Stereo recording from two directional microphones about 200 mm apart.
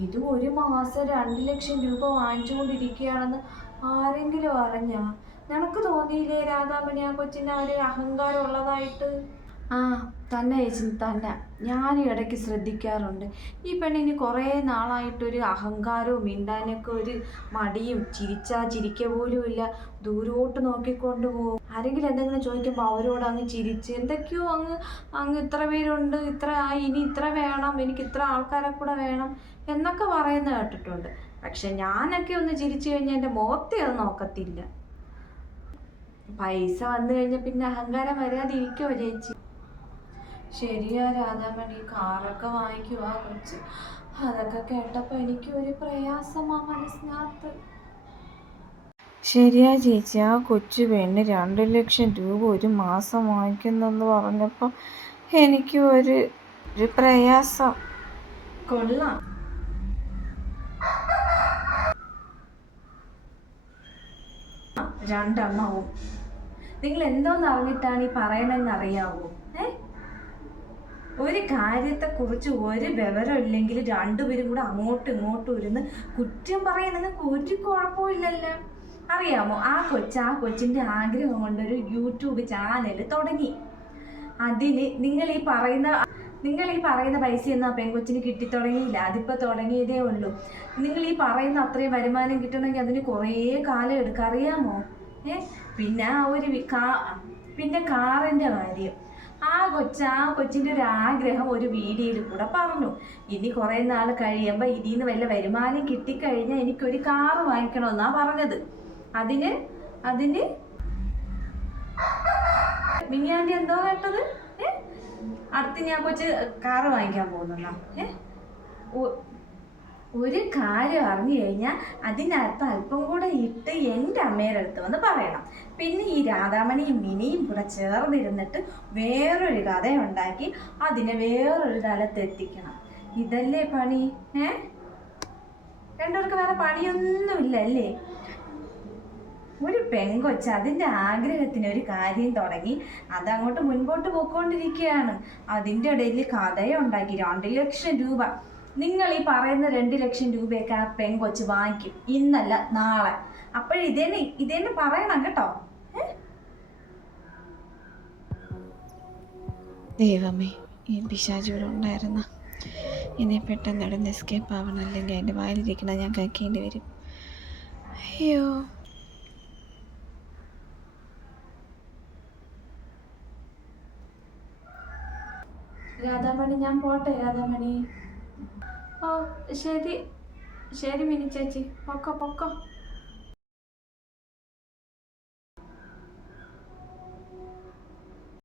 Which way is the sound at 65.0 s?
10° right (ahead or behind).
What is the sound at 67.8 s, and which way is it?
Speech, 10° right (ahead or behind).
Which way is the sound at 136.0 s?
10° right (ahead or behind).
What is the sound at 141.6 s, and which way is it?
A woman's voice, 15° right (ahead or behind).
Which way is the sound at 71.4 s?
10° right (ahead or behind).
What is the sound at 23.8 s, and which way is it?
A woman's voice, centre (ahead or behind).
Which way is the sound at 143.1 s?
15° right (ahead or behind).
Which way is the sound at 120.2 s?
15° right (ahead or behind).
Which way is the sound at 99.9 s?
10° right (ahead or behind).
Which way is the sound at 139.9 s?
15° right (ahead or behind).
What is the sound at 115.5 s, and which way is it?
A woman's voice, 10° right (ahead or behind).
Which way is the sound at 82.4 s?
10° right (ahead or behind).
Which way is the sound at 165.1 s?
10° right (ahead or behind).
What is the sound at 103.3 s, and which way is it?
A woman's voice, 15° right (ahead or behind).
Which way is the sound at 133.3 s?
15° right (ahead or behind).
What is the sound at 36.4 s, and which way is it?
A woman's voice, 5° left (ahead or behind).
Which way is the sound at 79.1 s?
10° right (ahead or behind).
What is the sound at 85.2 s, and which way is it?
A woman's voice, 10° right (ahead or behind).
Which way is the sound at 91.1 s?
10° right (ahead or behind).